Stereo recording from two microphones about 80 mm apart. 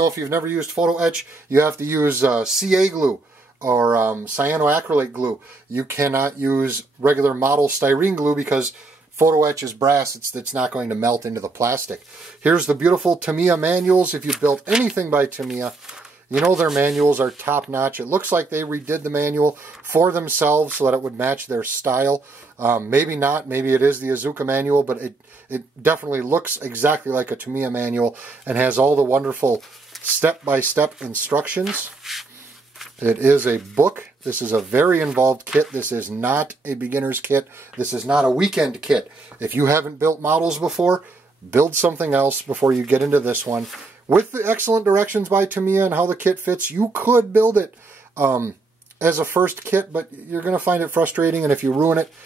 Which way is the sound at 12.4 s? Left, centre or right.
Centre.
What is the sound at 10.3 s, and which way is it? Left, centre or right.
Speech, right.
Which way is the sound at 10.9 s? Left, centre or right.
Right.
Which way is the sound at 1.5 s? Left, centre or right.
Right.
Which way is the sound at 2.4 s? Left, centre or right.
Centre.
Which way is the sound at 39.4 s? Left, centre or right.
Right.